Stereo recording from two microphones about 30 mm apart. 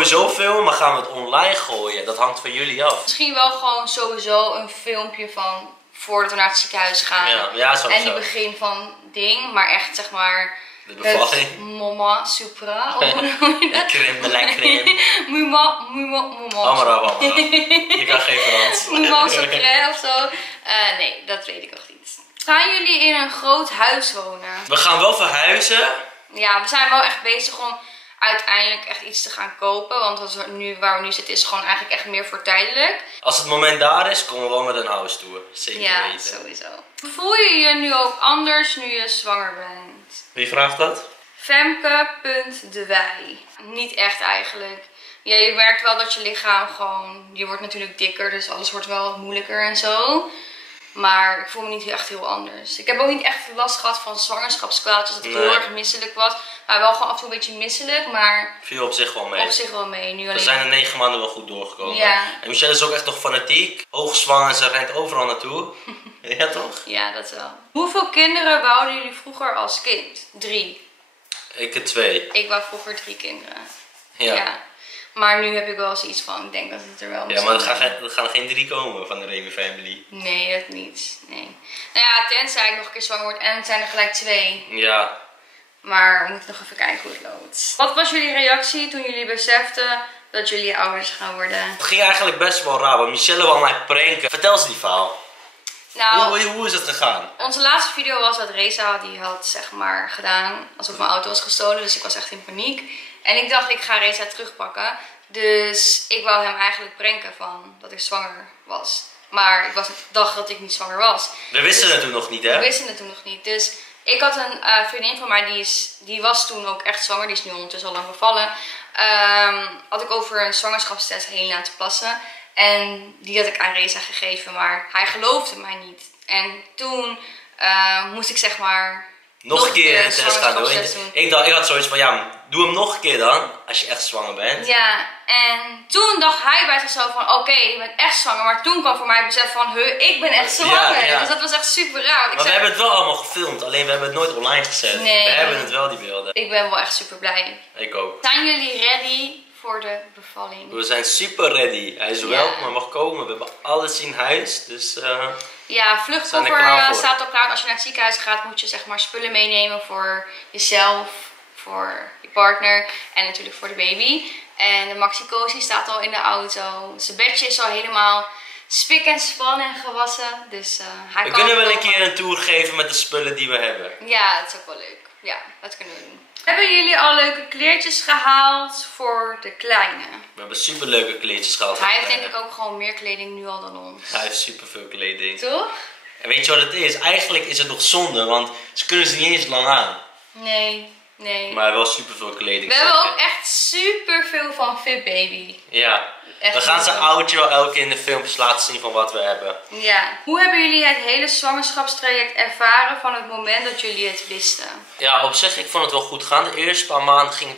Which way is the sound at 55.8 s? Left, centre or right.
Left.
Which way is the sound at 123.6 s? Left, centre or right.
Centre.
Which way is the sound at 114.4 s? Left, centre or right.
Left.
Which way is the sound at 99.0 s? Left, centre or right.
Centre.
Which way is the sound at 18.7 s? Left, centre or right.
Centre.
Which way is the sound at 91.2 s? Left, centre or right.
Centre.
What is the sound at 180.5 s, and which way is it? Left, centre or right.
A man's voice, right.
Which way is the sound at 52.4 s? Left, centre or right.
Centre.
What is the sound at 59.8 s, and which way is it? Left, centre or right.
Speech, left.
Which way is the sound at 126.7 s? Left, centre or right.
Centre.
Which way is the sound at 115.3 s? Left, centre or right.
Centre.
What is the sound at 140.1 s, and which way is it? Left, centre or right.
Speech, centre.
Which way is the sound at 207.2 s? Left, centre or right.
Right.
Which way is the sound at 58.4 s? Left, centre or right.
Right.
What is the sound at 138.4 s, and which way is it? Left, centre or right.
A woman's voice, centre.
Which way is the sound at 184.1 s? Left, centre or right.
Centre.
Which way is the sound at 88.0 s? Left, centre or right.
Centre.